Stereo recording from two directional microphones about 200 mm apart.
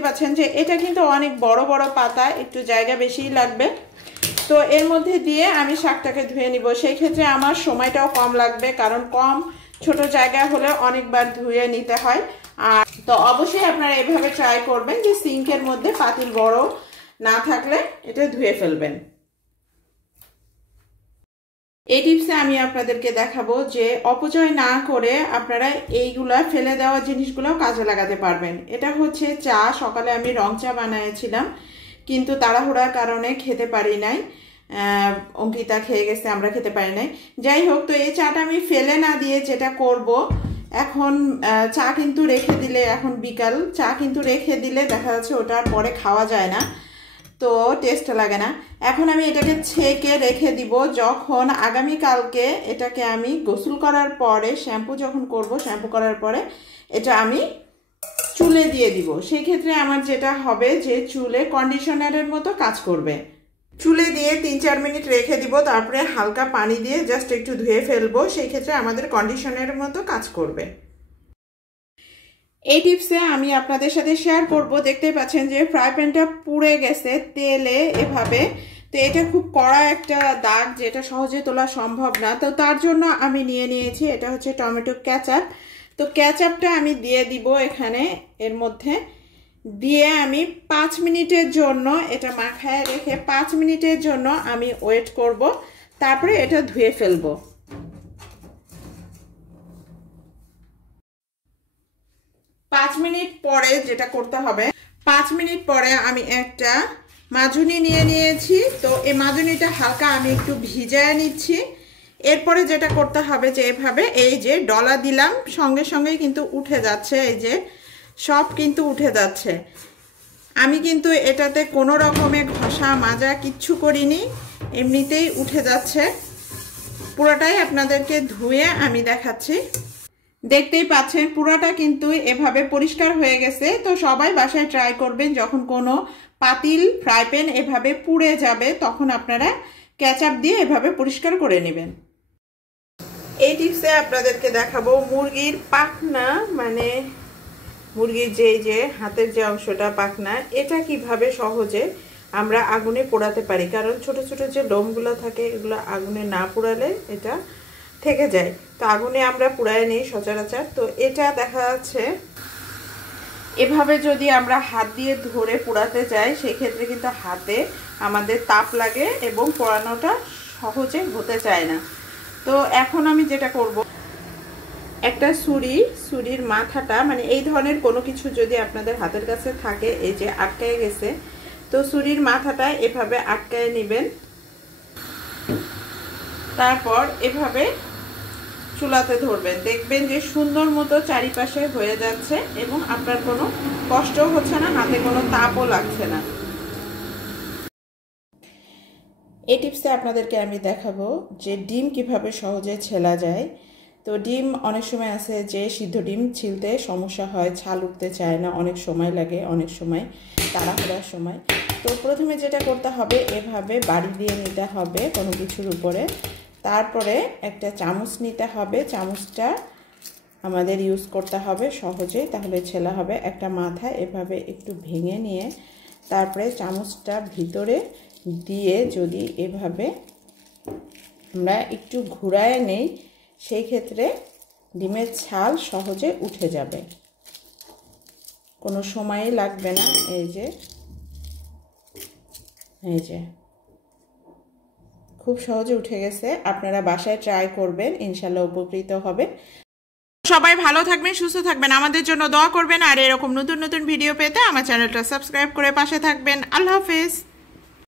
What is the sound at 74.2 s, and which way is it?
A woman's voice, 40° left (ahead or behind).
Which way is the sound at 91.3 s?
30° left (ahead or behind).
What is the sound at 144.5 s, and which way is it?
A woman's voice, 5° left (ahead or behind).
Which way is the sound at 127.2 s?
60° left (ahead or behind).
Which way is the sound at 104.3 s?
25° left (ahead or behind).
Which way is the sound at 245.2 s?
35° left (ahead or behind).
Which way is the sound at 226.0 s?
25° left (ahead or behind).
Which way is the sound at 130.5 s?
35° left (ahead or behind).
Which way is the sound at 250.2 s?
Centre (ahead or behind).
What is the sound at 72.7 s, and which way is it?
A woman's voice, 20° left (ahead or behind).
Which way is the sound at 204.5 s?
30° left (ahead or behind).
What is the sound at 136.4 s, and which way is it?
A woman's voice, 30° left (ahead or behind).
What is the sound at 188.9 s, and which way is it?
A woman's voice, 5° left (ahead or behind).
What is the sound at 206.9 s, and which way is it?
A woman's voice, 35° left (ahead or behind).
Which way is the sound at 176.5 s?
Centre (ahead or behind).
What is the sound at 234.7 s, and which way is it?
Speech, 30° left (ahead or behind).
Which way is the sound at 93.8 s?
50° left (ahead or behind).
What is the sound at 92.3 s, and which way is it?
A woman's voice, 40° left (ahead or behind).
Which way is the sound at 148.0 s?
Centre (ahead or behind).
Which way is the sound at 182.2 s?
Centre (ahead or behind).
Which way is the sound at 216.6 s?
35° left (ahead or behind).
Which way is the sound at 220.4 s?
30° left (ahead or behind).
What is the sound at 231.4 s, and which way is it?
Speech, 30° left (ahead or behind).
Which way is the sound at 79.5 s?
35° left (ahead or behind).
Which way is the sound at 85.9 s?
35° left (ahead or behind).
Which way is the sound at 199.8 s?
40° left (ahead or behind).